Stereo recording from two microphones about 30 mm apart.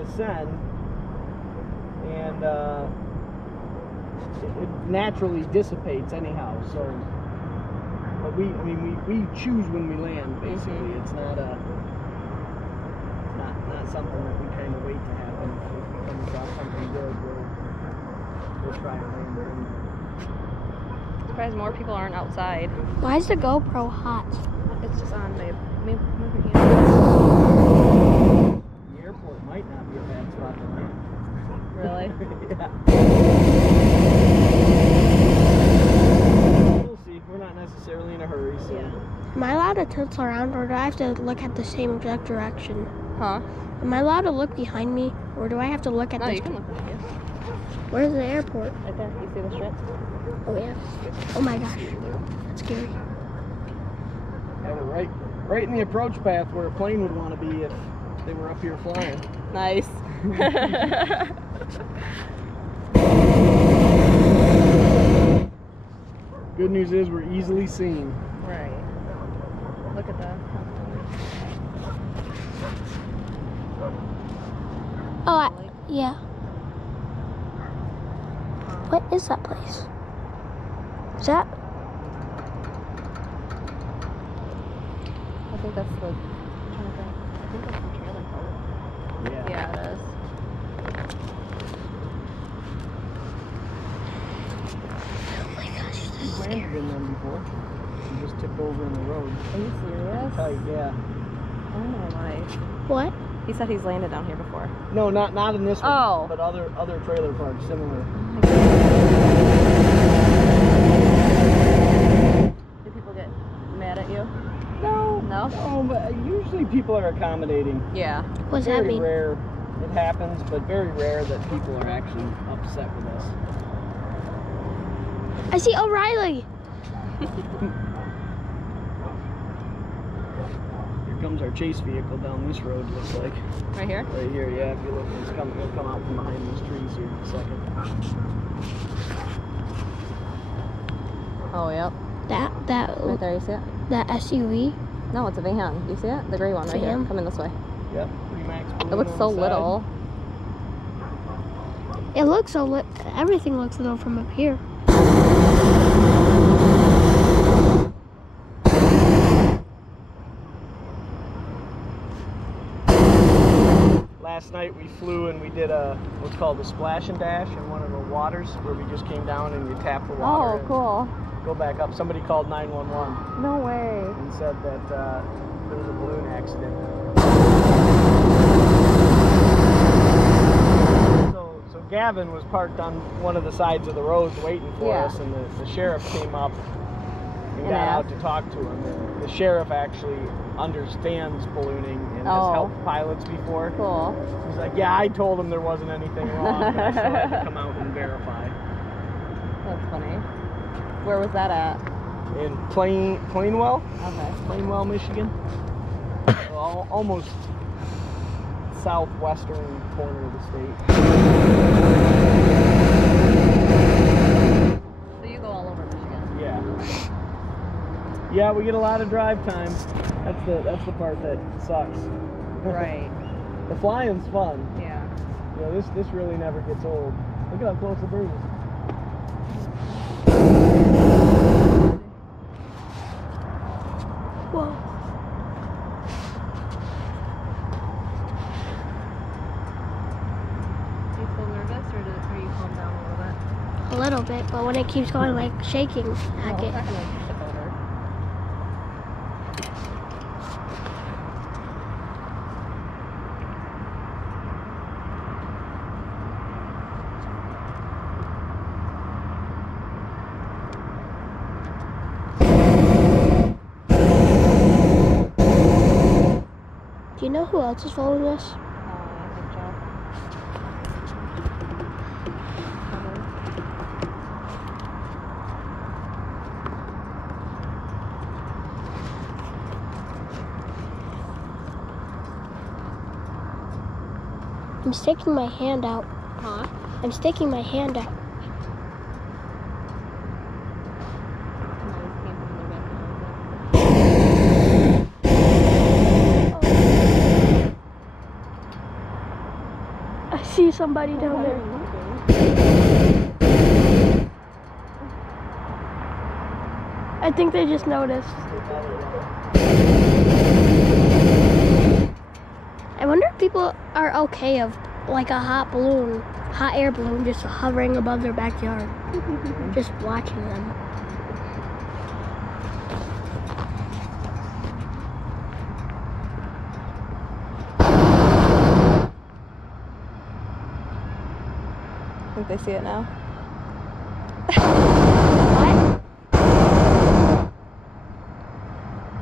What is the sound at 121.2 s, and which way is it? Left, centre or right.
Speech, centre.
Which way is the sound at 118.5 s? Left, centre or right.
Centre.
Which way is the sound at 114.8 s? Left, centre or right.
Right.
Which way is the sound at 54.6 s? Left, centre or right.
Right.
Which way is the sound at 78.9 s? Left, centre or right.
Right.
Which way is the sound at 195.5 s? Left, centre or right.
Right.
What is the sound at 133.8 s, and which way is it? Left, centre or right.
Speech, right.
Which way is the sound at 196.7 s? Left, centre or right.
Right.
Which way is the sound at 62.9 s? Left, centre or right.
Right.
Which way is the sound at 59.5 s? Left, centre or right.
Right.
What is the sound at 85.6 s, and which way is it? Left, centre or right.
Speech, right.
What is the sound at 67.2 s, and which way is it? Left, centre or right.
Speech, right.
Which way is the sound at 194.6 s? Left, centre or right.
Right.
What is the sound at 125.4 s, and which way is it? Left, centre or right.
Speech, centre.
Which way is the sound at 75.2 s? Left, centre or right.
Right.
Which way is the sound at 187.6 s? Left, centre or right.
Right.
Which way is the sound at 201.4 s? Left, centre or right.
Right.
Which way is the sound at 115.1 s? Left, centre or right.
Right.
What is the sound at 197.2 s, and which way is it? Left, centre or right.
Speech, right.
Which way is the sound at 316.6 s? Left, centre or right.
Centre.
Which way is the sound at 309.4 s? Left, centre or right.
Centre.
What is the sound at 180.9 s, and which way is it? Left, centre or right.
Vehicle, right.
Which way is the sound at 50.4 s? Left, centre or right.
Right.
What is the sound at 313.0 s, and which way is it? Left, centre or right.
Speech, right.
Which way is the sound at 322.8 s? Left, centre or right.
Right.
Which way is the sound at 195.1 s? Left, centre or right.
Right.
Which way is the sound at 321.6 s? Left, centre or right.
Right.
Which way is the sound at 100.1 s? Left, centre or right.
Right.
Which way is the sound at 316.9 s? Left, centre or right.
Right.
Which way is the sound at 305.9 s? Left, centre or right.
Right.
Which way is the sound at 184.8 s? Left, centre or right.
Right.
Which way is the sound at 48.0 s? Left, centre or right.
Right.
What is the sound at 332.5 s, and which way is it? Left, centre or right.
Speech, right.